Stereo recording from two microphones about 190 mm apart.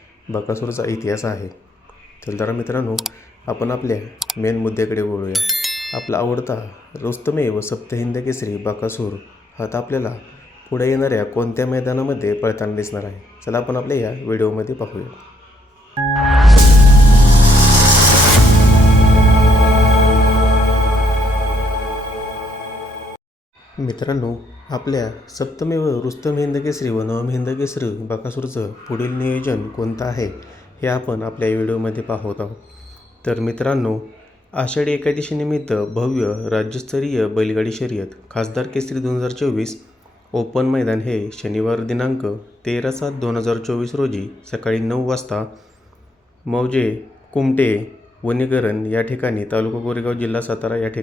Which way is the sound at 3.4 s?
15° left (ahead or behind).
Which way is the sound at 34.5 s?
5° left (ahead or behind).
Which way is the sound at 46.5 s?
5° left (ahead or behind).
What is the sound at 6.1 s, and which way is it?
A man's voice, 15° left (ahead or behind).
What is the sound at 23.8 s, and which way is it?
A man's voice, 25° left (ahead or behind).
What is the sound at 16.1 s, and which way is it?
Music, centre (ahead or behind).